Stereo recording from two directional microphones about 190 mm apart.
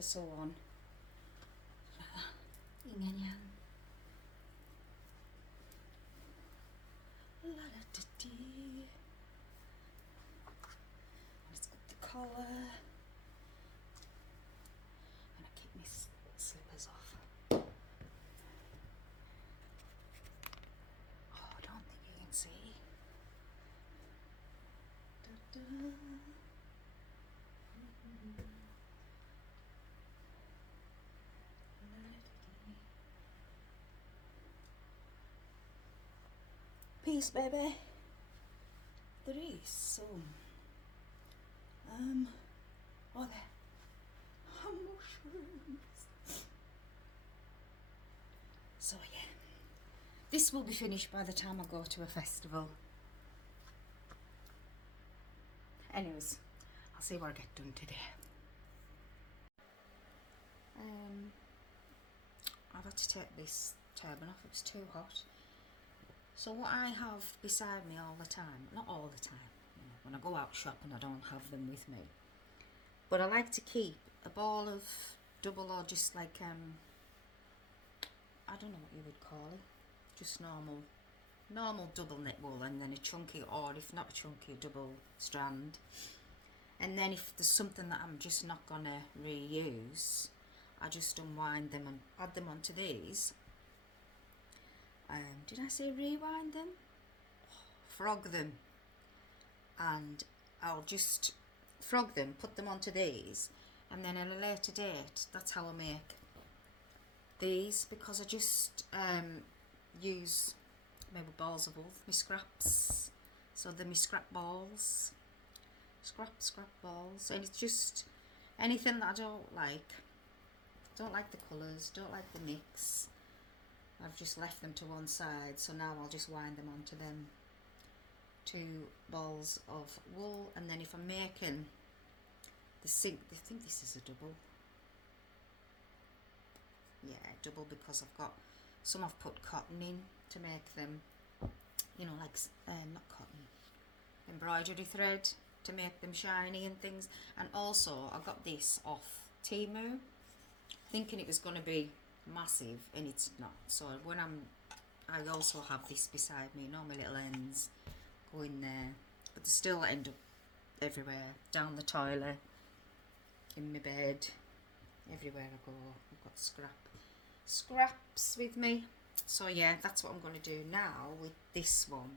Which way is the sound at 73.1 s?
20° left (ahead or behind).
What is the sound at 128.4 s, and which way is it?
Speech, 25° left (ahead or behind).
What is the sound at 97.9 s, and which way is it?
Speech, 25° left (ahead or behind).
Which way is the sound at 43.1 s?
30° left (ahead or behind).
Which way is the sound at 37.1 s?
20° left (ahead or behind).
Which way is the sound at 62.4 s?
25° left (ahead or behind).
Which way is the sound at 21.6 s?
20° left (ahead or behind).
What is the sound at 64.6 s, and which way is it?
Speech, 30° left (ahead or behind).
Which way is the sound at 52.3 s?
10° left (ahead or behind).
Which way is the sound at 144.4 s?
30° left (ahead or behind).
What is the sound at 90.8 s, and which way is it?
Speech, 25° left (ahead or behind).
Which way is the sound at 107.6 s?
25° left (ahead or behind).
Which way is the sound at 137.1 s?
25° left (ahead or behind).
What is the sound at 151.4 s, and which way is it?
Speech, 30° left (ahead or behind).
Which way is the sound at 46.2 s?
30° left (ahead or behind).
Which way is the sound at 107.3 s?
25° left (ahead or behind).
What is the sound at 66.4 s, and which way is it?
Speech, 30° left (ahead or behind).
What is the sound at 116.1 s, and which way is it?
Speech, 20° left (ahead or behind).